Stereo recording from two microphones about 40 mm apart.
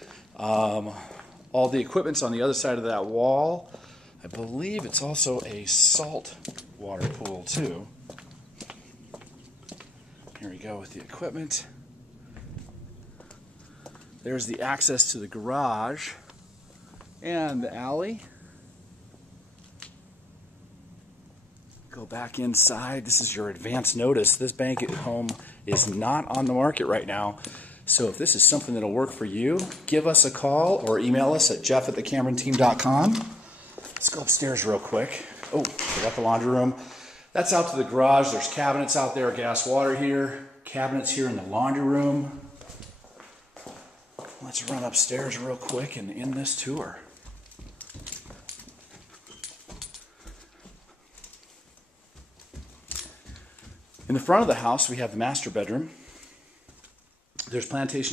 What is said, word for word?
Um, all the equipment's on the other side of that wall. I believe it's also a salt water pool too. Here we go with the equipment. There's the access to the garage and the alley. Go back inside. This is your advance notice. This bank at home is not on the market right now. So if this is something that'll work for you, give us a call or email us at jeff at the cameron team dot com. Let's go upstairs real quick. Oh, forgot the laundry room. That's out to the garage. There's cabinets out there, gas, water here. Cabinets here in the laundry room. Let's run upstairs real quick and end this tour. In the front of the house, we have the master bedroom. There's plantation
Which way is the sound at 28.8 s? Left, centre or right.
Centre.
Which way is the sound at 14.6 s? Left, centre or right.
Right.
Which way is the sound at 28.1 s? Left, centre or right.
Left.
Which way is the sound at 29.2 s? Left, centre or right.
Left.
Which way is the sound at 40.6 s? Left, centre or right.
Right.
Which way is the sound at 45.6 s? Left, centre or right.
Right.